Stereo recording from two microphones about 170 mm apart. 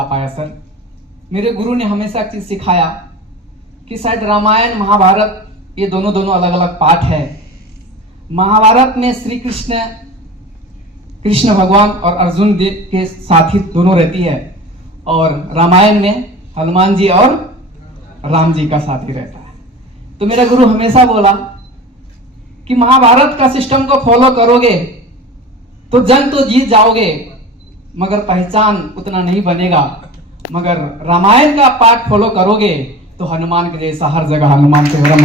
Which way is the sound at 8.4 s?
35° right (ahead or behind).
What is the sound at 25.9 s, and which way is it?
A man's voice, 35° right (ahead or behind).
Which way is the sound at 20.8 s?
35° right (ahead or behind).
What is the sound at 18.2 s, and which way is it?
A man's voice, 35° right (ahead or behind).